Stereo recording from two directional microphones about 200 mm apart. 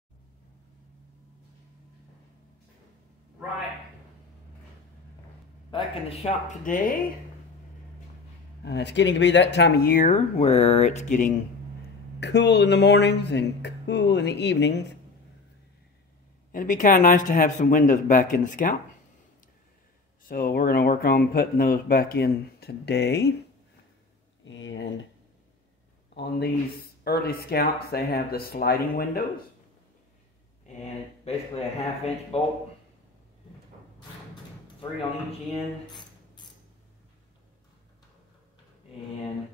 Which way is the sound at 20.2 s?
45° left (ahead or behind).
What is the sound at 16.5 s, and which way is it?
Speech, 40° left (ahead or behind).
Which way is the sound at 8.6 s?
60° left (ahead or behind).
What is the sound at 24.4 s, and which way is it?
Speech, 70° left (ahead or behind).